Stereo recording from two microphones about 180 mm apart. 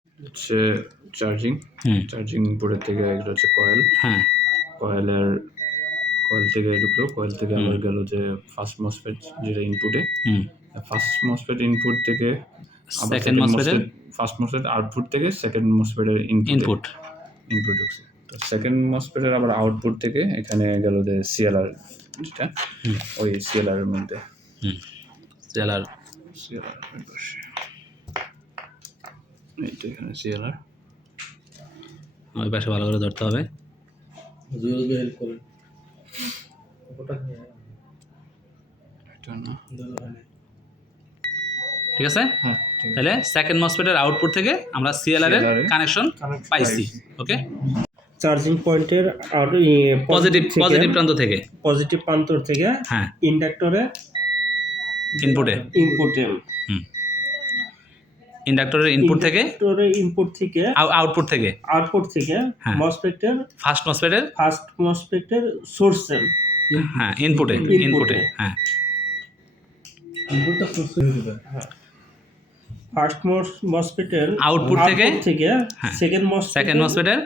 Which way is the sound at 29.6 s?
65° right (ahead or behind).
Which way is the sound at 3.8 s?
Centre (ahead or behind).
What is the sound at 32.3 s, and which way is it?
Speech, 5° left (ahead or behind).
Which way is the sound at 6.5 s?
30° right (ahead or behind).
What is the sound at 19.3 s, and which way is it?
Speech, 25° right (ahead or behind).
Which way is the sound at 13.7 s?
35° right (ahead or behind).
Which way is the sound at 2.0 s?
35° right (ahead or behind).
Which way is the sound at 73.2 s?
10° right (ahead or behind).